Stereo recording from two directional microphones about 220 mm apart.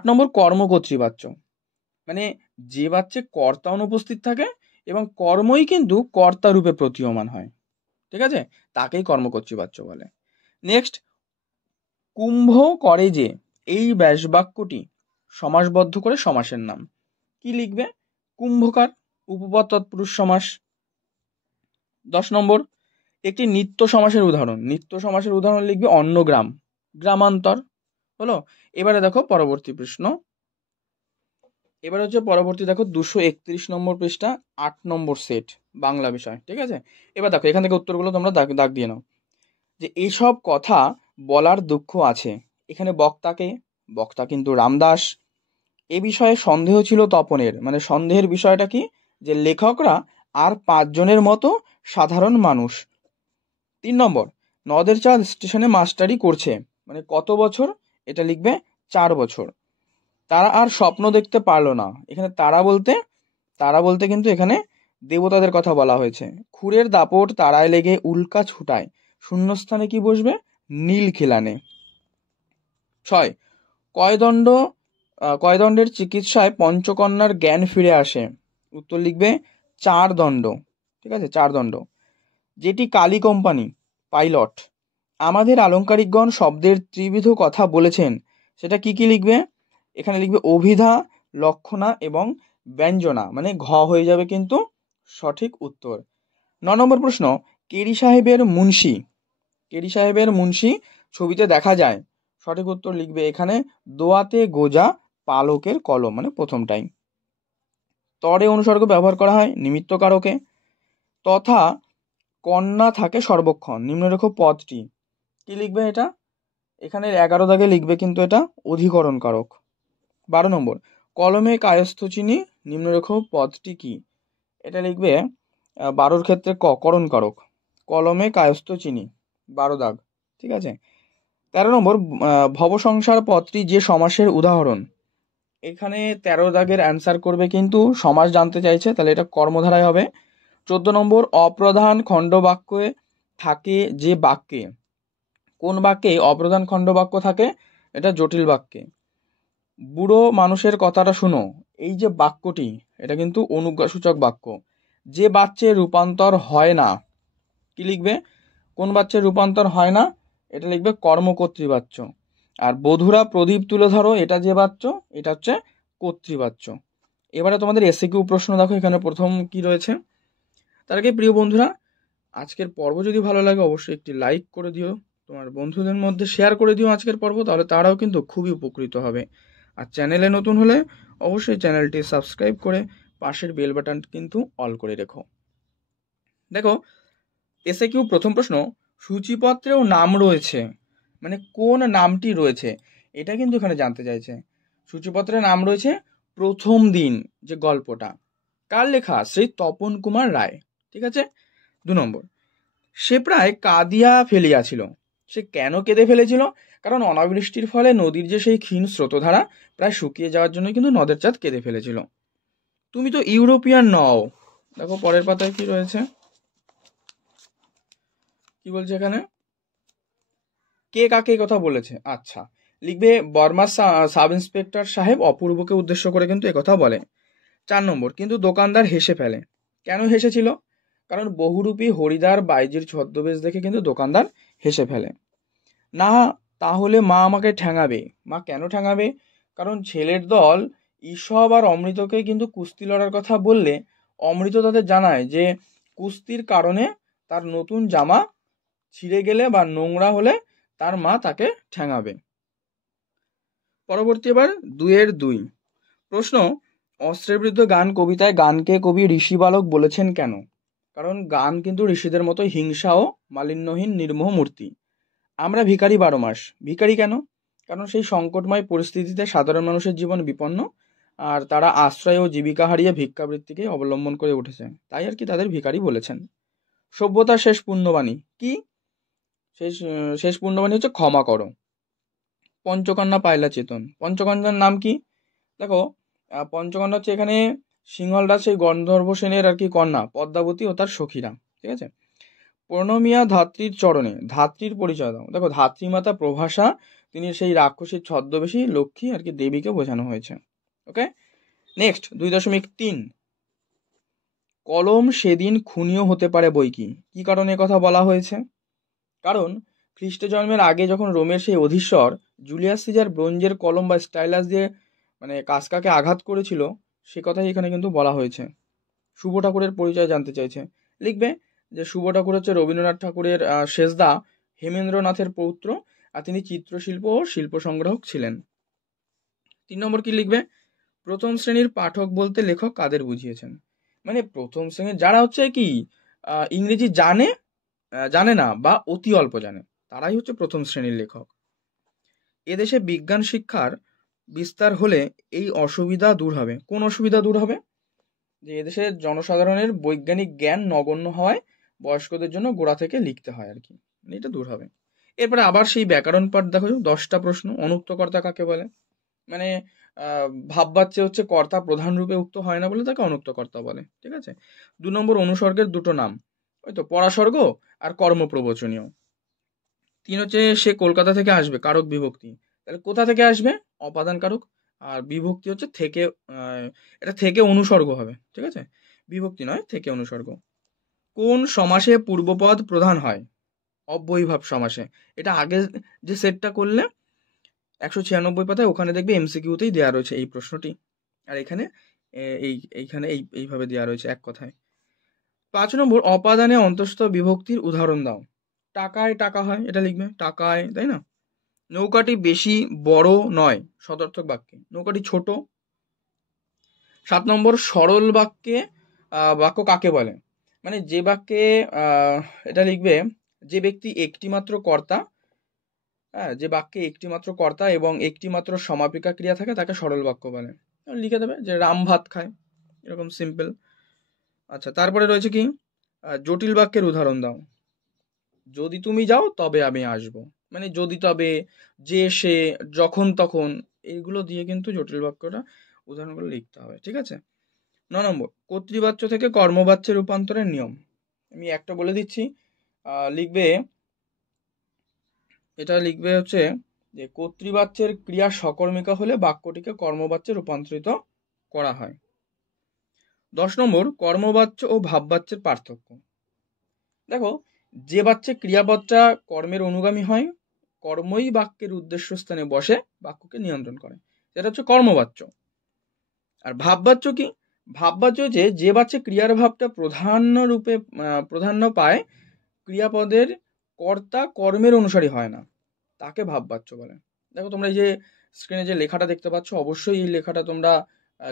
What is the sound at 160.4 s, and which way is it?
Speech, 25° left (ahead or behind).